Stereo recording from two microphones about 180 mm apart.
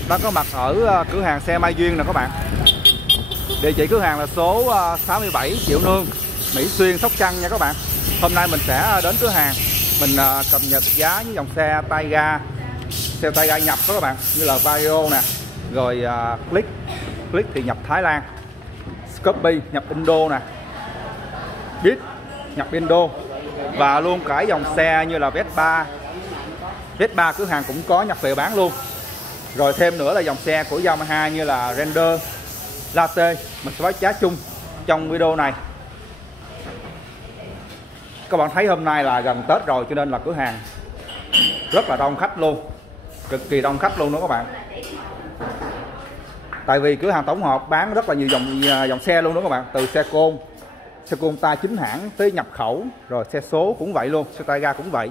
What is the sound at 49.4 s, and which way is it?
Speech, centre (ahead or behind).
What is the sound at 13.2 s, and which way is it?
Speech, 10° left (ahead or behind).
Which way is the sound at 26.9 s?
Centre (ahead or behind).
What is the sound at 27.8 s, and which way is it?
Speech, 20° left (ahead or behind).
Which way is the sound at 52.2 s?
5° left (ahead or behind).